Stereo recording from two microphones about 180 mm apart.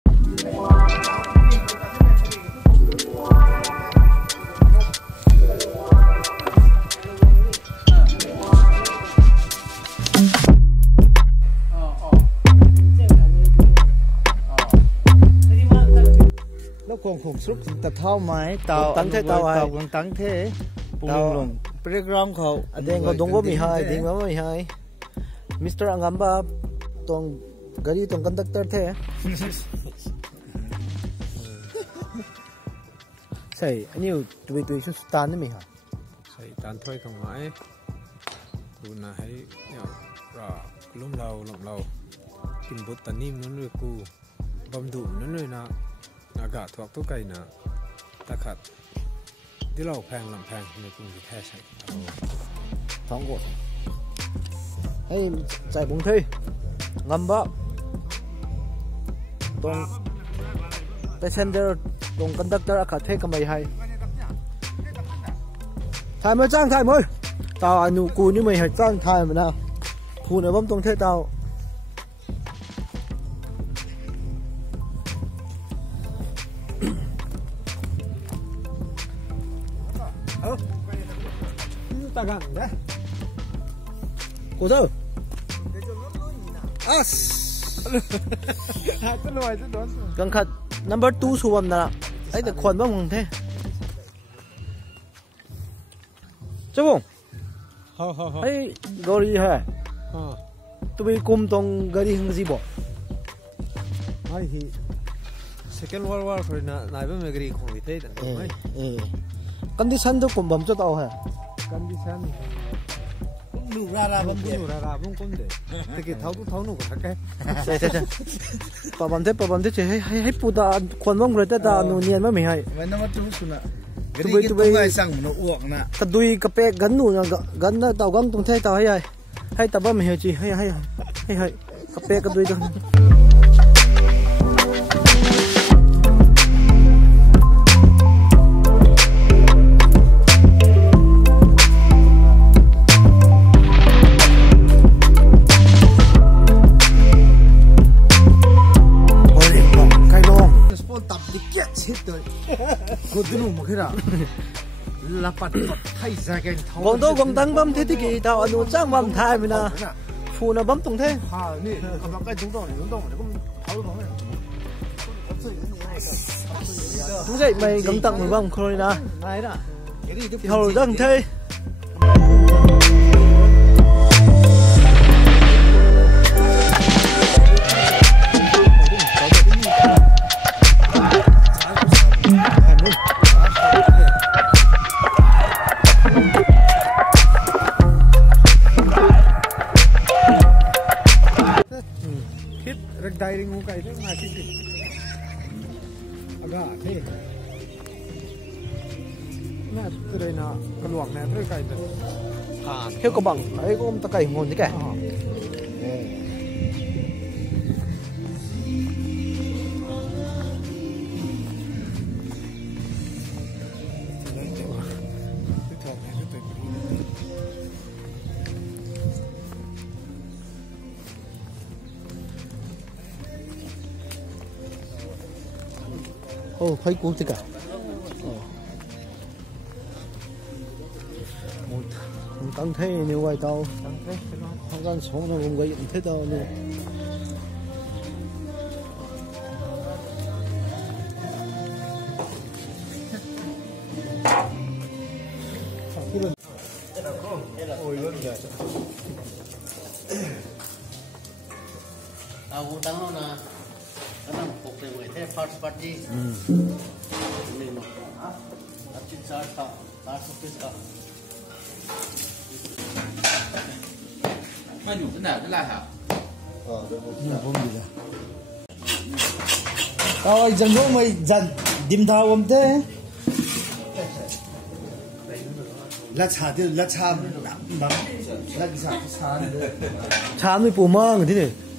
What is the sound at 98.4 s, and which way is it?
Speech, 10° right (ahead or behind).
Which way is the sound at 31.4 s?
25° left (ahead or behind).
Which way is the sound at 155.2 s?
10° left (ahead or behind).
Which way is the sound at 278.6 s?
55° right (ahead or behind).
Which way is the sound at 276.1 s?
50° right (ahead or behind).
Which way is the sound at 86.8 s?
65° left (ahead or behind).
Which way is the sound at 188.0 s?
Centre (ahead or behind).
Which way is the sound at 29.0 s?
Centre (ahead or behind).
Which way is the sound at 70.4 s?
20° left (ahead or behind).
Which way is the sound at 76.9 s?
Centre (ahead or behind).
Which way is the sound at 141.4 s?
Centre (ahead or behind).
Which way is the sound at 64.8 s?
Centre (ahead or behind).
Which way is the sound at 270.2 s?
35° right (ahead or behind).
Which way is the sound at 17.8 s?
25° right (ahead or behind).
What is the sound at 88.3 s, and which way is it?
Music, 50° left (ahead or behind).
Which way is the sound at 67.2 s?
Centre (ahead or behind).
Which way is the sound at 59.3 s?
Centre (ahead or behind).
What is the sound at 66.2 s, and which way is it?
Speech, 25° right (ahead or behind).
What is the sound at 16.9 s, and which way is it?
Music, 45° right (ahead or behind).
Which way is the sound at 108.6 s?
25° right (ahead or behind).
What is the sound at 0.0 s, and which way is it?
Music, centre (ahead or behind).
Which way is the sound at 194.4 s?
60° right (ahead or behind).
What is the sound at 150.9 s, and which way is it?
Music, 25° right (ahead or behind).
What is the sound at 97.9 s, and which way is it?
A man's voice, 35° right (ahead or behind).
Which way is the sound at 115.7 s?
30° left (ahead or behind).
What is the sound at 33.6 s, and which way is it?
Speech, 10° left (ahead or behind).